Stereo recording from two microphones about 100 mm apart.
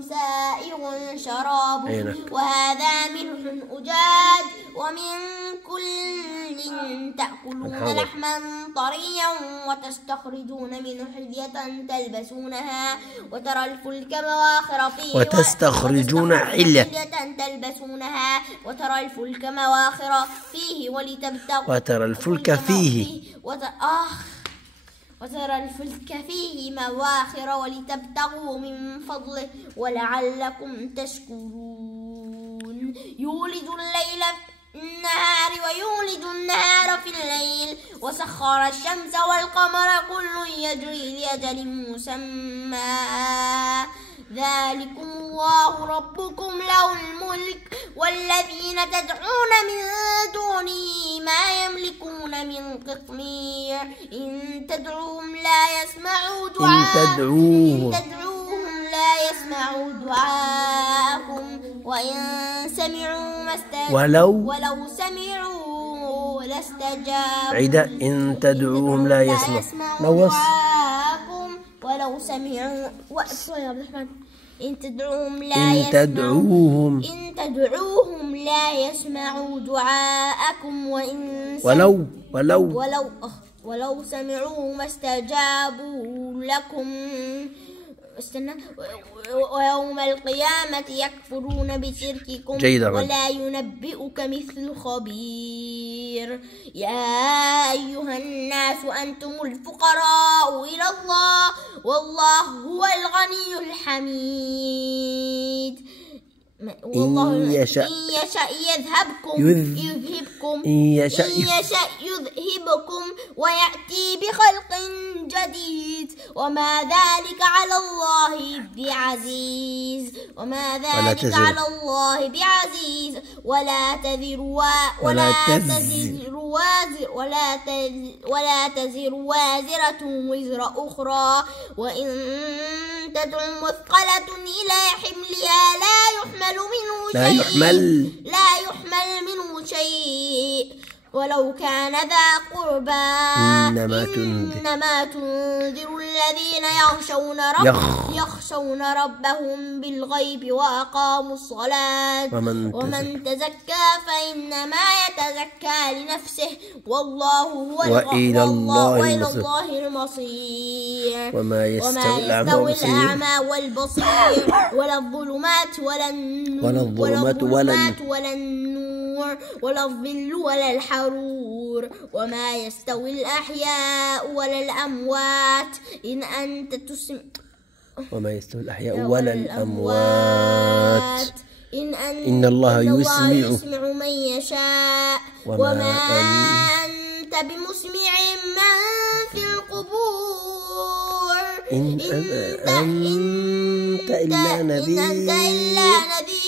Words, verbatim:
سائغ شرابه وهذا ملح أجاج ومن كل تأكلون لحما طريا وتستخرجون منه حلية تلبسونها وترى الفلك مواخر فيه وتستخرجون حلية تلبسونها وترى الفلك مواخر فيه ولتبتغوا وترى الفلك فيه وترى الفلك فيه مواخر ولتبتغوا من فضله ولعلكم تشكرون يولج الليل في النهار ويولج النهار في الليل وسخر الشمس والقمر كل يجري لأجل مسمى ذلكم الله ربكم له الملك والذين تدعون من دونه ما يملكون من قطمير إن تدعوهم لا يسمعوا دعاءكم إن تدعوهم لا يسمعوا دعاءكم وإن سمعوا ما استجابوا ولو ولو سمعوا لاستجابوا عيدا إن تدعوهم لا يسمعوا دعاءكم ولو سمعوا يا عبد الرحمن إن تدعوهم لا إن تدعوهم إن تدعوهم لا يسمعوا دعاءكم وإن ولو ولو ولو ولو سمعوا ما استجابوا لكم استنى ويوم القيامة يكفرون بشرككم ولا ينبئك مثل خبير يا أيها الناس أنتم الفقراء إلى الله والله هو الغني الحميد والله إن يشاء يذهبكم يذهبكم إن يشاء يذهبكم ويأتي بخلق جديد وما ذلك على الله بعزيز وما ذلك على الله بعزيز ولا تزر ولا تزر وازر ولا ولا تزر وازرة وزر أخرى وإن تدع مثقلة إلى حملها لا يحمل منه لا شيء يحمل لا يحمل منه شيء ولو كان ذا قربى إنما تنذر إنما تنذر الذين يخشون رب يخ يخشون ربهم بالغيب وأقاموا الصلاة ومن, ومن تزكى فإنما يتزكى لنفسه والله هو وإلى الله, وإلى الله المصير وما يستوي الأعمى والبصير ولا الظلمات ولا النور ولا الظلمات ولا النور ولا الظل ولا الحرور وما يستوي الأحياء ولا الأموات إن أنت تسمع وما يستوي الأحياء ولا الأموات إن, أن إن الله يسمع, يسمع من يشاء وما, وما أنت بمسمع من في القبور إن, إن أنت إلا نذير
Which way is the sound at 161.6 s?
20° right (ahead or behind).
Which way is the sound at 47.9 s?
10° left (ahead or behind).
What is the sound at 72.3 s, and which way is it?
A woman's voice, 5° right (ahead or behind).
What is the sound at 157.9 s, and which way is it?
Speech, 15° right (ahead or behind).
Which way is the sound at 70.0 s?
30° right (ahead or behind).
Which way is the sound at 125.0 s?
5° right (ahead or behind).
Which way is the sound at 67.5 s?
20° left (ahead or behind).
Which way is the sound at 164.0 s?
85° right.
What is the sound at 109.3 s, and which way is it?
Music, 15° right (ahead or behind).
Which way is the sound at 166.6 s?
35° right (ahead or behind).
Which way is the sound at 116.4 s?
5° left (ahead or behind).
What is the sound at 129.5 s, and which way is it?
Child singing, 5° left (ahead or behind).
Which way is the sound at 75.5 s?
10° left (ahead or behind).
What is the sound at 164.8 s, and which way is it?
A child's voice, centre (ahead or behind).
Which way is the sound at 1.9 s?
5° right (ahead or behind).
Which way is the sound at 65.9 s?
Centre (ahead or behind).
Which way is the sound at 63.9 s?
15° left (ahead or behind).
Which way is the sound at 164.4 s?
90° right.